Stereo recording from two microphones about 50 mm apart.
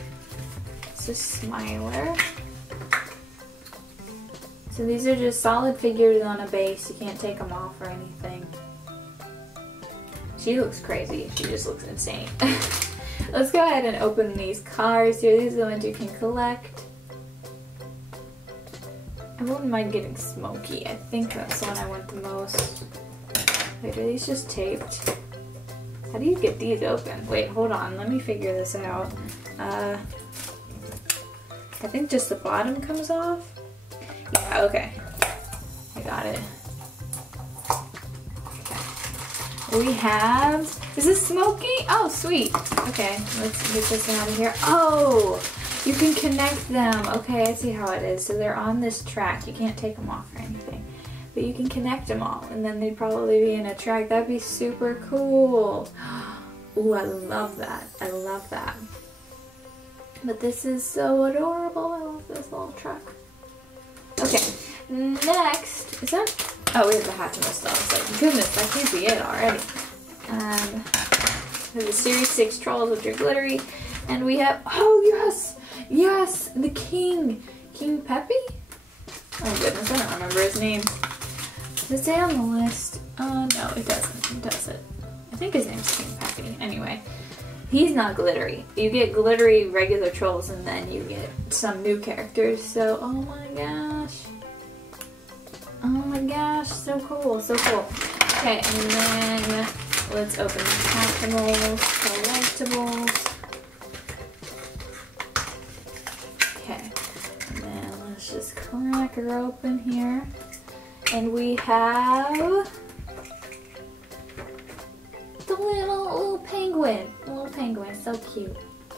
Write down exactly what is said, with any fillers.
It's a Smiler. So these are just solid figures on a base. You can't take them off or anything. She looks crazy. She just looks insane. Let's go ahead and open these cards here. These are the ones you can collect. I wouldn't mind getting Smokey. I think that's the one I want the most. Wait, are these just taped? How do you get these open? Wait, hold on. Let me figure this out. Uh, I think just the bottom comes off. Yeah, okay. I got it. We have, is this Smokey? Oh, sweet. Okay, let's get this out of here. Oh, you can connect them. Okay, I see how it is. So they're on this track. You can't take them off or anything, but you can connect them all, and then they'd probably be in a track. That'd be super cool. Ooh, I love that. I love that. But this is so adorable. I love this little truck. Okay, next, is that? Oh, we have the Hatchimus stuff. Like, goodness, that can't be it already. Um, we have the Series six Trolls, which are glittery. And we have, oh yes, yes, the King. King Peppy? Oh goodness, I don't remember his name. Does it say on the list? Uh, no, it doesn't, does it? I think his name's King Peppy. Anyway, he's not glittery. You get glittery regular trolls and then you get some new characters. So, oh my gosh. Oh my gosh, so cool, so cool. Okay, and then let's open the Hatchimals, collectibles. Okay, and then let's just crack her open here. And we have the little, little penguin. The little penguin, so cute.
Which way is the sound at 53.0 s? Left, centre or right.
Centre.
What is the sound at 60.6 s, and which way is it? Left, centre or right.
Speech, centre.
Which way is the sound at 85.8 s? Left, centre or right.
Right.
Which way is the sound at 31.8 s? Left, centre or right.
Centre.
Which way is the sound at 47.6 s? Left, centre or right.
Centre.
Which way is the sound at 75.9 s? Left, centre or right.
Right.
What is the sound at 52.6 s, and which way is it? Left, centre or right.
Speech, right.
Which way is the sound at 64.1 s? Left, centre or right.
Centre.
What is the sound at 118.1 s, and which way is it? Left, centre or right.
Speech, right.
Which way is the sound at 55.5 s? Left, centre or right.
Centre.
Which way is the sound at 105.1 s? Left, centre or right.
Right.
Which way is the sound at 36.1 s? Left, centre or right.
Centre.